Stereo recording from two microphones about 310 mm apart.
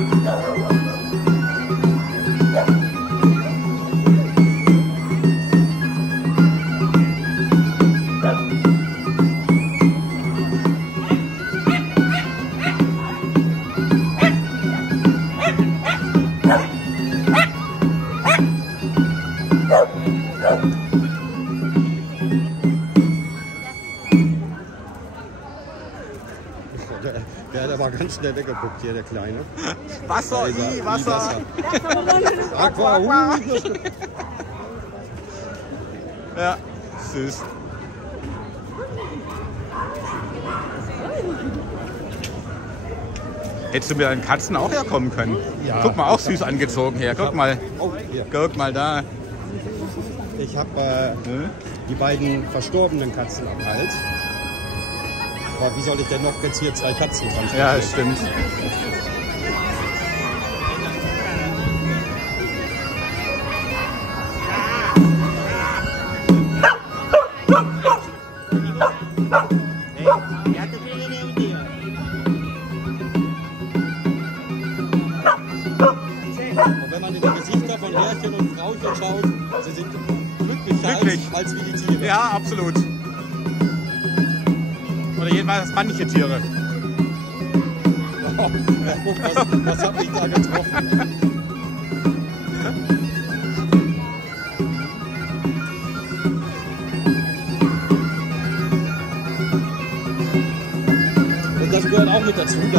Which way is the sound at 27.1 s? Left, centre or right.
Right.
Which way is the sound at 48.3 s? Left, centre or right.
Centre.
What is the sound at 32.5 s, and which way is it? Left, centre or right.
Speech, right.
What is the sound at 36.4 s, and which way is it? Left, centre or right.
Speech, centre.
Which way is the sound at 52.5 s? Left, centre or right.
Right.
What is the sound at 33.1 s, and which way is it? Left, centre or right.
Speech, centre.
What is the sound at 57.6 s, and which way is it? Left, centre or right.
A man's voice, centre.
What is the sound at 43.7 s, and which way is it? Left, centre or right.
A man's voice, centre.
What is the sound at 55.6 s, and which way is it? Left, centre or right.
Speech, right.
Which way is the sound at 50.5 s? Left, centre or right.
Right.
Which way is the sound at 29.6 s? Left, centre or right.
Centre.